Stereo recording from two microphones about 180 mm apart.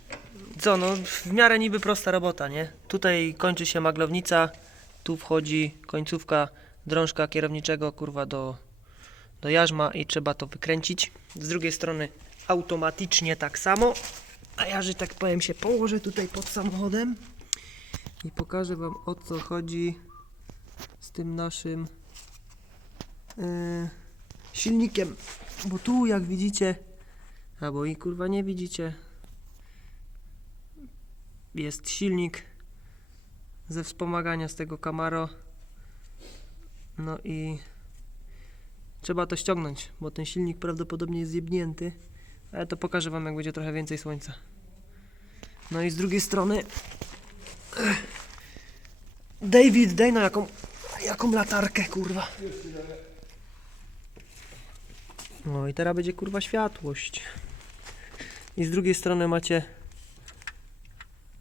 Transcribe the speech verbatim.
Co, no w miarę niby prosta robota, nie? Tutaj kończy się maglownica, tu wchodzi końcówka drążka kierowniczego, kurwa, do, do jarzma i trzeba to wykręcić. Z drugiej strony automatycznie tak samo, a ja, że tak powiem, się położę tutaj pod samochodem i pokażę wam, o co chodzi z tym naszym yy, silnikiem, bo tu jak widzicie, albo i kurwa nie widzicie, jest silnik ze wspomagania z tego Camaro. No i trzeba to ściągnąć, bo ten silnik prawdopodobnie jest zjebnięty, ale to pokażę wam, jak będzie trochę więcej słońca. No i z drugiej strony David, daj no jaką, jaką latarkę, kurwa. No i teraz będzie, kurwa, światłość. I z drugiej strony macie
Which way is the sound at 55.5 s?
5° left (ahead or behind).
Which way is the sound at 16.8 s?
30° right (ahead or behind).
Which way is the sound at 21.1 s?
25° left (ahead or behind).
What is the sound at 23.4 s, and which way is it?
Speech, 15° left (ahead or behind).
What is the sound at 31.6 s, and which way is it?
Speech, 5° left (ahead or behind).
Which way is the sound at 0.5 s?
15° left (ahead or behind).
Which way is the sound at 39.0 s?
5° left (ahead or behind).